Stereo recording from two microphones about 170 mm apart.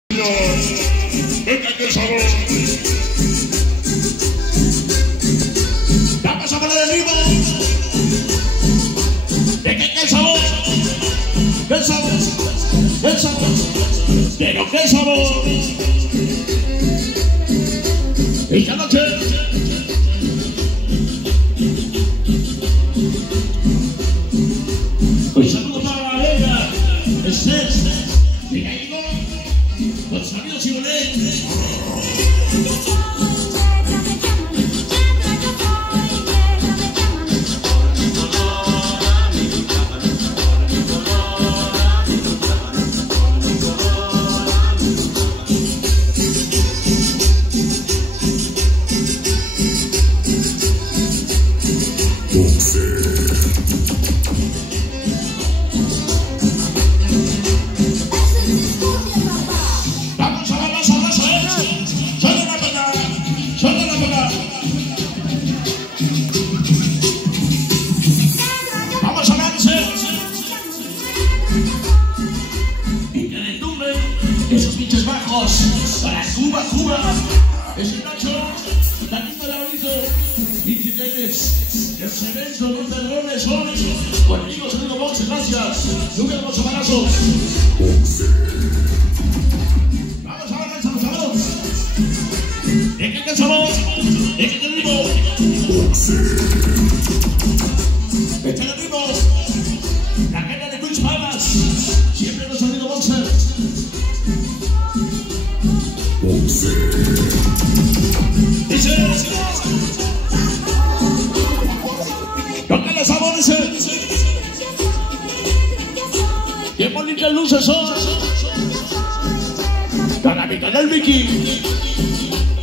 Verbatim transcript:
Venga que sabor. Vamos a poner el ritmo. Venga que sabor. Que sabor. Que sabor. Pero que sabor. Esta noche. Un saludo para la Vega. Ese es. Venga, los amigos y boletos. Esos pinches bajos para Cuba, Cuba. Es el Nacho, también para Laurito. Y si tienes el cemento, los terrones, jóvenes. Conmigo, segundo box, gracias. Nunca los abrazos. Vamos a ver, lanzamos a los. ¿En qué cansamos? ¿En qué ritmo? Echa el ritmo. La caña de Queens Palace. Siempre los sonidos boxers. Toca los sabores. Qué bonitas luces son. Para mi canal Vicky.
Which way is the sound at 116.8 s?
30° left (ahead or behind).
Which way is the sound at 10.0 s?
10° left (ahead or behind).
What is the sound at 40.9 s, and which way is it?
Music, 10° right (ahead or behind).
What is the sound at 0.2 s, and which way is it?
Music, 55° left (ahead or behind).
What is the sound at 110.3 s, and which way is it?
Music, 35° right (ahead or behind).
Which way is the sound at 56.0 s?
15° right (ahead or behind).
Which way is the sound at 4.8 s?
75° left (ahead or behind).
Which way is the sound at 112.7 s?
10° left (ahead or behind).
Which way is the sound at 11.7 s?
10° right (ahead or behind).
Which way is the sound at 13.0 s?
25° right (ahead or behind).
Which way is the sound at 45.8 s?
55° right (ahead or behind).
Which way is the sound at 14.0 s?
40° right (ahead or behind).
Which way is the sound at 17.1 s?
55° right (ahead or behind).